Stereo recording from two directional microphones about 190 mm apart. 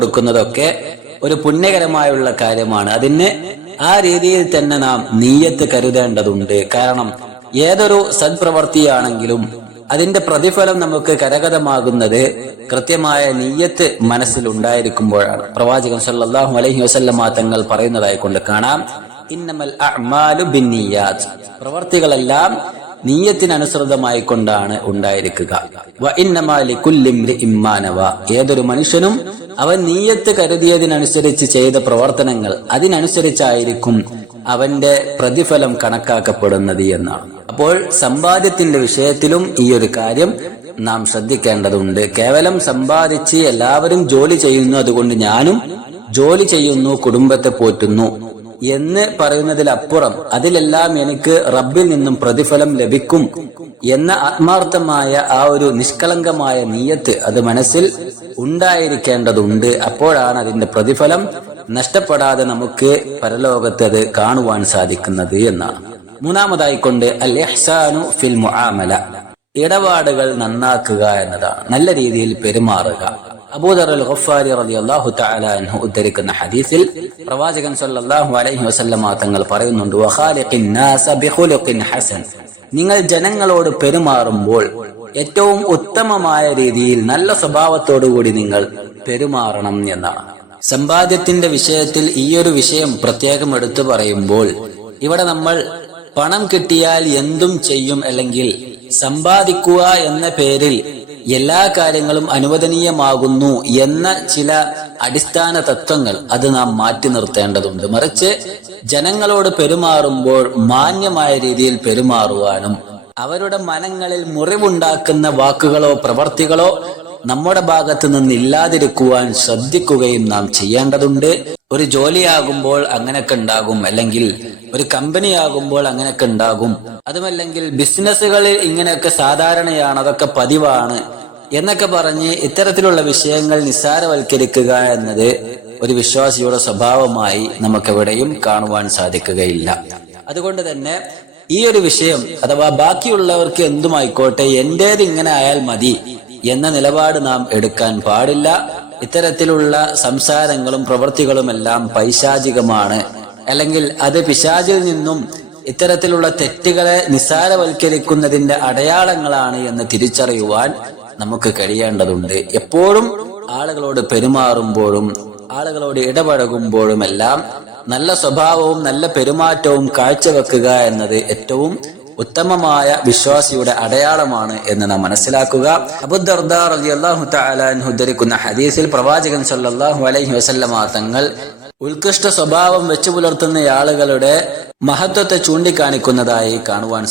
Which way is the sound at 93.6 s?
25° right (ahead or behind).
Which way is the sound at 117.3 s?
25° right (ahead or behind).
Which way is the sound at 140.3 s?
25° right (ahead or behind).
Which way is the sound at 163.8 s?
25° right (ahead or behind).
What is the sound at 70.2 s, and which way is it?
A man's voice, 20° right (ahead or behind).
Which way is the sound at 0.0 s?
30° right (ahead or behind).